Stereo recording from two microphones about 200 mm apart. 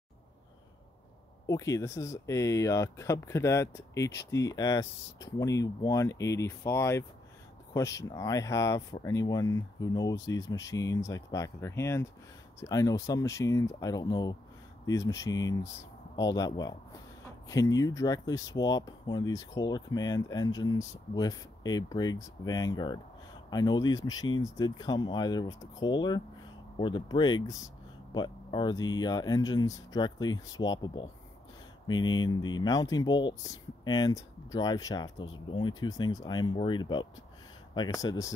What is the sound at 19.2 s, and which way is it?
Speech, 15° left (ahead or behind).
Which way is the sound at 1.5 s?
15° left (ahead or behind).